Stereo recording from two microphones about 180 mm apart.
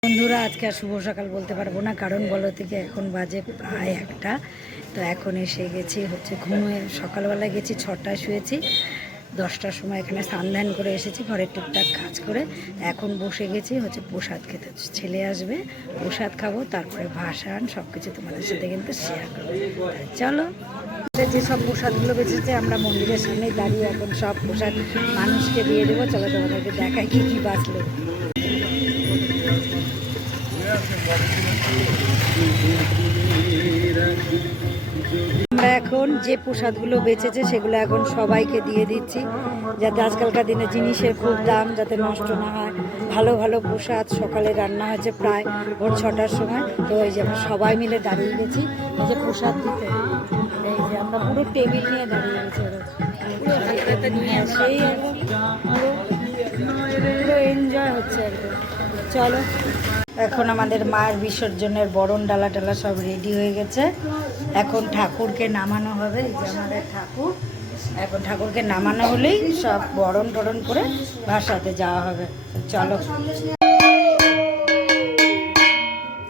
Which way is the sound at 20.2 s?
Centre (ahead or behind).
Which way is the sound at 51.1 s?
30° right (ahead or behind).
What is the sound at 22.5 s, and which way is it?
Speech, 10° right (ahead or behind).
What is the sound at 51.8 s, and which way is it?
Speech, 75° right (ahead or behind).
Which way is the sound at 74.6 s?
50° right (ahead or behind).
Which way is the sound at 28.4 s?
50° right (ahead or behind).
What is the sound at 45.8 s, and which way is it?
A man's voice, 5° right (ahead or behind).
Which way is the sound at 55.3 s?
30° right (ahead or behind).